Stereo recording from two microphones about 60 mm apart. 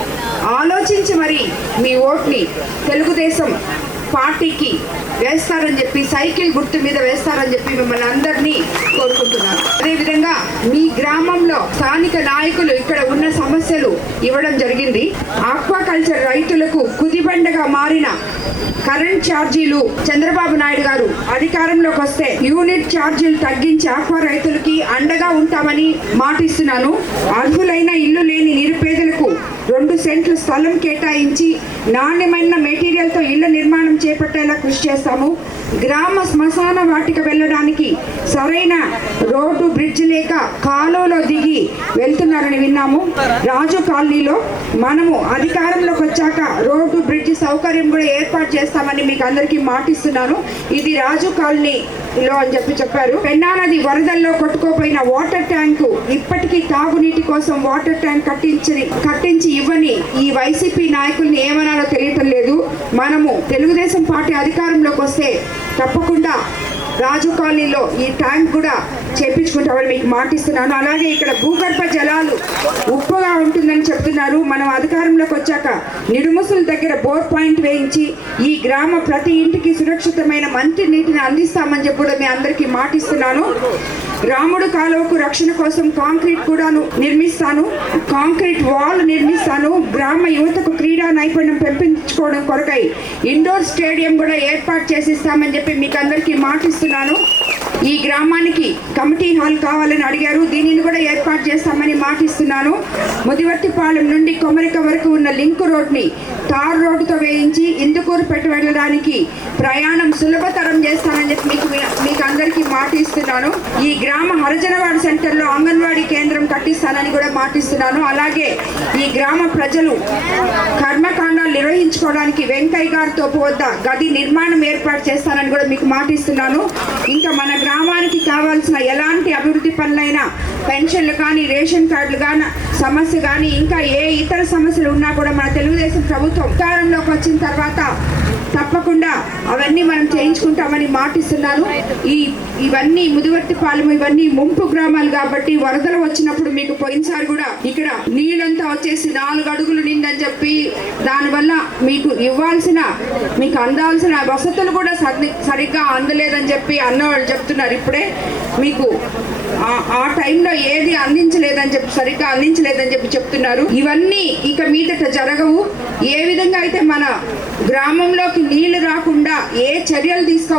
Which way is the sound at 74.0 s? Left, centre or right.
Centre.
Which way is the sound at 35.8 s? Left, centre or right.
Centre.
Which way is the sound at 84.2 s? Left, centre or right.
Centre.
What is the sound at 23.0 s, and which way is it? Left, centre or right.
A woman's voice, centre.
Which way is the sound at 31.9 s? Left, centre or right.
Centre.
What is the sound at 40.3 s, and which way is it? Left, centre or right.
A woman's voice, centre.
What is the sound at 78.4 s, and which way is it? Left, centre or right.
A woman's voice, centre.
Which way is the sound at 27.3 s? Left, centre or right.
Centre.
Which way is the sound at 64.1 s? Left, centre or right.
Centre.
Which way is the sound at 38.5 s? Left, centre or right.
Centre.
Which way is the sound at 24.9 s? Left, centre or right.
Centre.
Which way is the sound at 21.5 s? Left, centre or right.
Centre.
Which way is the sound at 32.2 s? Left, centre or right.
Centre.